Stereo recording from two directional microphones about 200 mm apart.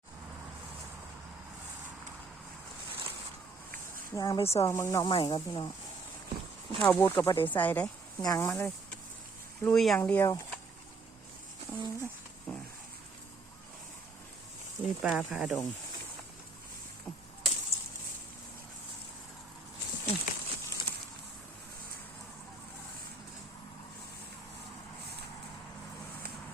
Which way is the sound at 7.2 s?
10° left (ahead or behind).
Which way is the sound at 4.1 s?
25° left (ahead or behind).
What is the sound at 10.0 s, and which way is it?
Speech, 15° left (ahead or behind).